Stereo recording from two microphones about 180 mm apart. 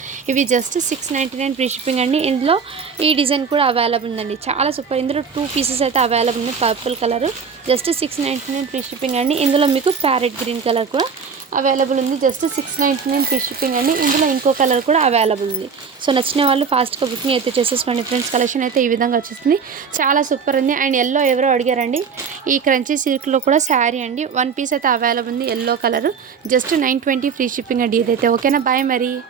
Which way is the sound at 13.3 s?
55° right (ahead or behind).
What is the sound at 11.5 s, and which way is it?
Speech, 45° right (ahead or behind).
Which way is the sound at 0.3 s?
45° right (ahead or behind).